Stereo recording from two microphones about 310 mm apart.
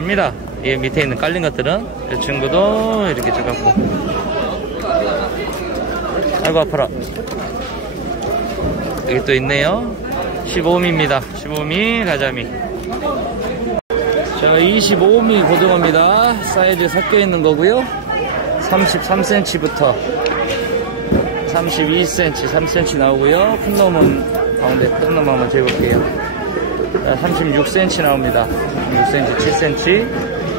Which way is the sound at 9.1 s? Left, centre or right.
Centre.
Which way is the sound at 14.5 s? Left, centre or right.
Centre.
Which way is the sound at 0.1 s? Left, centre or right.
Centre.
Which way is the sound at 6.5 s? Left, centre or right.
Centre.